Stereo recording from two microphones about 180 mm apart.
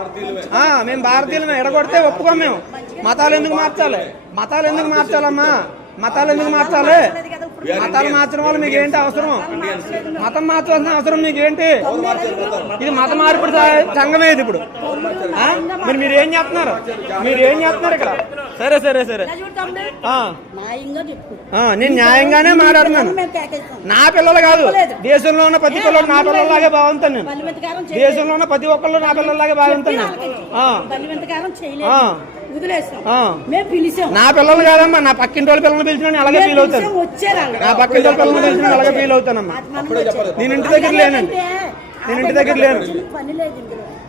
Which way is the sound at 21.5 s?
55° right (ahead or behind).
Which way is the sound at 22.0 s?
50° right (ahead or behind).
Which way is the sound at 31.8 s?
50° right (ahead or behind).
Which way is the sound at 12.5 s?
60° right (ahead or behind).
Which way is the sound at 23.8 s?
50° right (ahead or behind).